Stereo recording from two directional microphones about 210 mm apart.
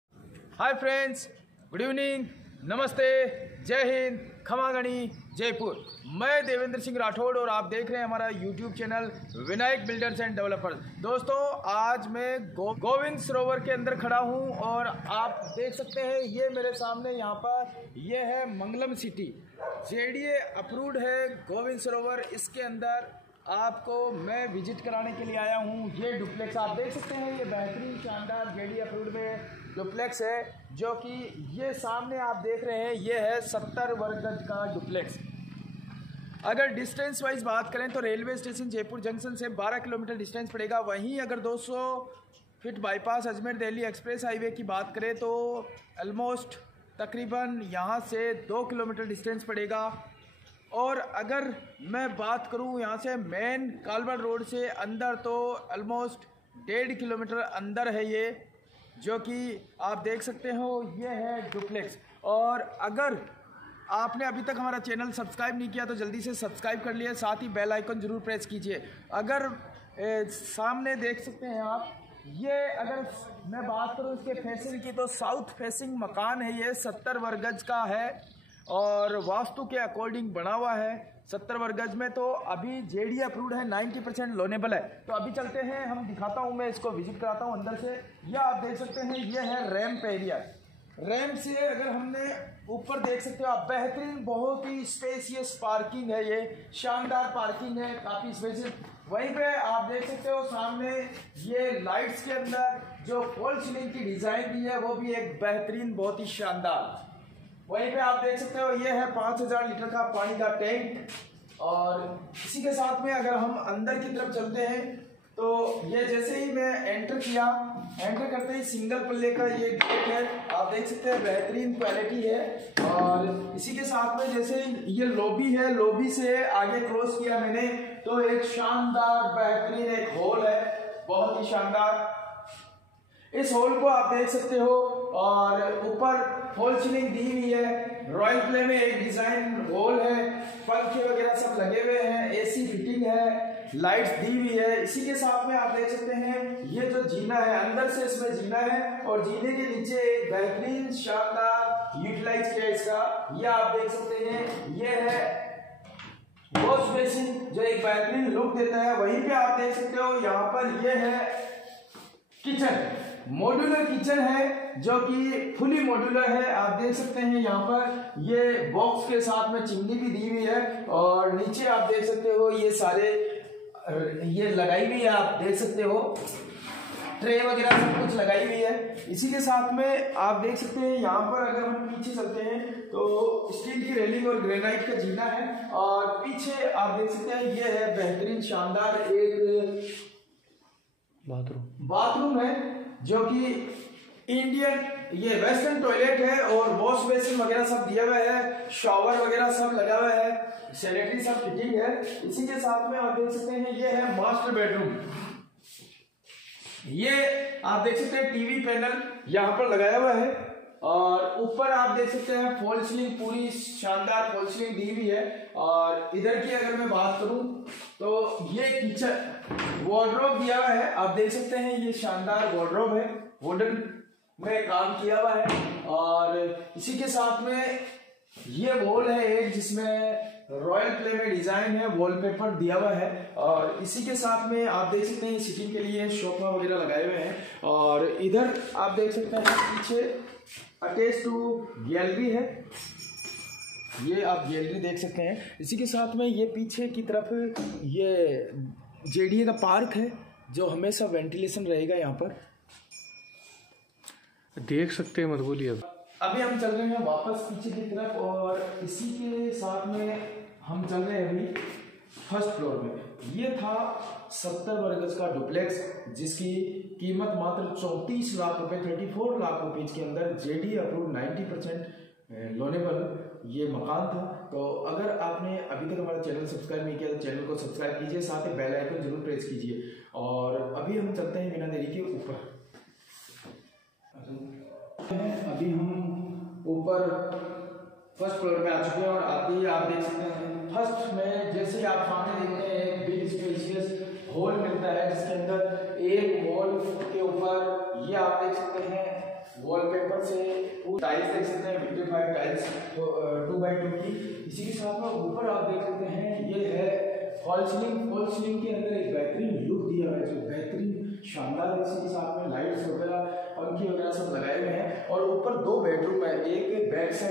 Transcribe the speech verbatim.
Hi friends, good evening, नमस्ते, जय हिंद, खमागणी, जयपुर। मैं देवेंद्र सिंह राठौड़ और आप देख रहे हैं हमारा YouTube channel Vinayak builders and developers. दोस्तों, आज मैं गो, गोविंद सरोवर के अंदर खड़ा हूं और आप देख सकते हैं ये मेरे सामने यहाँ पर ये है मंगलम सिटी, जेडीए अप्रूव्ड है गोविंद सरोवर। इसके अंदर आपको मैं विजिट कराने के लिए आया हूँ। ये डुप्लेक्स आप देख सकते हैं, ये बेहतरीन शानदार जेडी अप्रूव्ड में डुप्लेक्स है, जो कि ये सामने आप देख रहे हैं ये है सत्तर वर्ग गज का डुप्लेक्स। अगर डिस्टेंस वाइज बात करें तो रेलवे स्टेशन जयपुर जंक्शन से बारह किलोमीटर डिस्टेंस पड़ेगा। वहीं अगर दो सौ feet bypass Ajmer Delhi express highway की बात करें तो ऑलमोस्ट तकरीबन यहाँ से दो किलोमीटर डिस्टेंस पड़ेगा। और अगर मैं बात करूं यहाँ से मेन कालवर रोड से अंदर तो ऑलमोस्ट डेढ़ किलोमीटर अंदर है ये, जो कि आप देख सकते हो ये है डुप्लेक्स। और अगर आपने अभी तक हमारा चैनल सब्सक्राइब नहीं किया तो जल्दी से सब्सक्राइब कर लिए, साथ ही बेल आइकन ज़रूर प्रेस कीजिए। अगर ए, सामने देख सकते हैं आप, ये अगर मैं बात करूँ इसके फेसिंग की तो साउथ फेसिंग मकान है, ये सत्तर वर्ग गज का है और वास्तु के अकॉर्डिंग बना हुआ है। सत्तर वर्ग गज में तो अभी जेडी अप्रूव्ड है, नब्बे परसेंट लोनेबल है। तो अभी चलते हैं, हम दिखाता हूं, मैं इसको विजिट कराता हूं अंदर से। यह आप देख सकते हैं ये है रैंप एरिया। रैंप से अगर हमने ऊपर देख सकते हो आप, बेहतरीन बहुत ही स्पेसियस पार्किंग है, ये शानदार पार्किंग है, काफ़ी स्पेसियस। वहीं पे आप देख सकते हो सामने ये लाइट्स के अंदर जो फॉल सीलिंग की डिज़ाइन दी है वो भी एक बेहतरीन बहुत ही शानदार। वहीं पे आप देख सकते हो ये है पाँच हज़ार लीटर का पानी का टैंक। और इसी के साथ में अगर हम अंदर की तरफ चलते हैं तो ये जैसे ही मैं एंटर किया, एंटर करते ही सिंगल पल्ले का ये गेट है, आप देख सकते हैं बेहतरीन क्वालिटी है। और इसी के साथ में जैसे ये लॉबी है, लॉबी से आगे क्रॉस किया मैंने तो एक शानदार बेहतरीन एक हॉल है, बहुत ही शानदार। इस हॉल को आप देख सकते हो और ऊपर फॉल सीलिंग दी हुई है, रॉयल प्ले में एक डिजाइन हॉल है, पंखे वगैरह सब लगे हुए हैं, एसी फिटिंग है, लाइट्स दी हुई है। इसी के साथ में आप देख सकते हैं ये जो जीना है, अंदर से इसमें जीना है और जीने के नीचे एक बेहतरीन शानदार यूटिलाइज किया इसका। ये आप देख सकते हैं ये है वॉश बेसिन जो एक बेहतरीन लुक देता है। वहीं पे आप देख सकते हो यहाँ पर ये है किचन, मॉड्यूलर किचन है जो कि फुली मॉड्यूलर है। आप देख सकते हैं यहाँ पर ये बॉक्स के साथ में चिमनी भी दी हुई है और नीचे आप देख सकते हो ये सारे ये लगाई हुई है, आप देख सकते हो ट्रे वगैरह सब कुछ लगाई हुई है। इसी के साथ में आप देख सकते हैं यहाँ पर अगर हम पीछे चलते हैं तो स्टील की रेलिंग और ग्रेनाइट का जीना है और पीछे आप देख सकते हैं ये है बेहतरीन शानदार एक बाथरूम बाथरूम है जो कि इंडियन ये वेस्टर्न टॉयलेट है और वॉश बेसिन वगैरह सब दिया हुआ है, शॉवर वगैरह सब लगा हुआ है, सैनिटरी सब फिटिंग है। इसी के साथ में आप देख सकते हैं ये है मास्टर बेडरूम। ये आप देख सकते हैं टीवी पैनल यहाँ पर लगाया हुआ है और ऊपर आप देख सकते हैं फॉल सीलिंग, पूरी शानदार फॉल सीलिंग दी हुई है। और इधर की अगर मैं बात करूं तो ये किचन वार्डरोब दिया हुआ है, आप देख सकते हैं ये शानदार वार्डरोब है, वुडन में काम किया हुआ है। और इसी के साथ में ये वॉल है एक जिसमें रॉयल प्ले में डिजाइन है, वॉलपेपर दिया हुआ है। और इसी के साथ में आप देख सकते हैं सिटिंग के लिए सोफा वगैरह लगाए हुए हैं। और इधर आप देख सकते हैं पीछे अटैच टू गैलरी है, ये आप गैलरी देख सकते हैं। इसी के साथ में ये पीछे की तरफ ये जेडीए का पार्क है जो हमेशा वेंटिलेशन रहेगा यहाँ पर, देख सकते हैं। मत बोलिए अब अभी हम चल रहे हैं वापस पीछे की तरफ और इसी के साथ में हम चल रहे हैं अभी फर्स्ट फ्लोर में। ये था सत्तर वर्ग का डुप्लेक्स जिसकी कीमत मात्र चौंतीस लाख रुपए चौंतीस लाख रुपए के अंदर जेडी अप्रूव नब्बे परसेंट लोनेबल ये मकान था। तो अगर आपने अभी तक हमारा चैनल सब्सक्राइब नहीं किया तो चैनल को सब्सक्राइब कीजिए, साथ ही बेल आइकन जरूर प्रेस कीजिए। और अभी हम चलते हैं बिना देरी के ऊपर। अभी हम ऊपर फर्स्ट फ्लोर पे आ चुके हैं और अभी आप देख सकते हैं फर्स्ट में जैसे आप सामने देखते हैं एक बिग स्पेशियस हॉल मिलता है जिसके अंदर एक वॉल के ऊपर ये आप देख सकते हैं वॉलपेपर से टाइल्स देख सकते हैं, vitrified tiles two by two की। इसी के साथ में ऊपर आप देख सकते हैं ये है फॉल सीलिंग। फॉल सीलिंग के अंदर एक बेहतरीन लुक दिया हुआ है जो बेहतरीन शानदार। इसी के साथ में लाइट्स वगैरह पंखे वगैरह सब लगाए हुए हैं और ऊपर दो बेडरूम है, एक बैक साइड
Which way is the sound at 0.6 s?
Centre (ahead or behind).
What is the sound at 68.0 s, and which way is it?
A man's voice, centre (ahead or behind).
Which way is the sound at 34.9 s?
25° left (ahead or behind).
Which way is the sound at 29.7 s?
15° left (ahead or behind).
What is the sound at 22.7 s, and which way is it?
A man's voice, 50° left (ahead or behind).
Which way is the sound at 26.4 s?
20° left (ahead or behind).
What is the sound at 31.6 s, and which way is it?
A man's voice, 10° right (ahead or behind).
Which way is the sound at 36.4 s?
5° left (ahead or behind).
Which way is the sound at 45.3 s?
Centre (ahead or behind).